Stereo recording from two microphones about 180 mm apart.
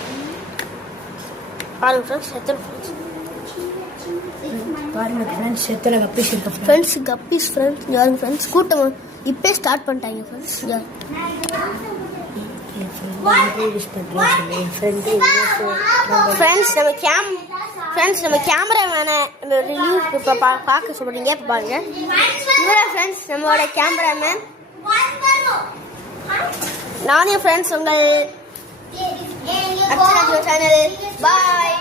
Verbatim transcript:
பாருங்க ஃப்ரெண்ட்ஸ், எத்தனை கப்பீஸ் இருக்கு ஃப்ரெண்ட்ஸ். கப்பீஸ் ஃப்ரெண்ட்ஸ், யாருங்க ஃப்ரெண்ட்ஸ் கூட்டம் இப்போ ஸ்டார்ட் பண்ணிட்டாங்க ஃப்ரெண்ட்ஸ். யார் ஃப்ரெண்ட்ஸ் நம்ம கேம் ஃப்ரெண்ட்ஸ் நம்ம கேமரா மேனை ரிவ்யூ இப்போ பா பார்க்க சொல்கிறீங்க. இப்போ பாருங்க இவரே ஃப்ரெண்ட்ஸ் நம்மளோட கேமராமேன். நானே ஃப்ரெண்ட்ஸ் உங்கள் அக்ஷரா சேனல். பாய்.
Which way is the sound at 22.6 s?
10° left (ahead or behind).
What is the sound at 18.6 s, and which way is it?
A child's voice, 20° right (ahead or behind).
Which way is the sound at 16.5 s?
15° right (ahead or behind).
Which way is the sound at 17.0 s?
Centre (ahead or behind).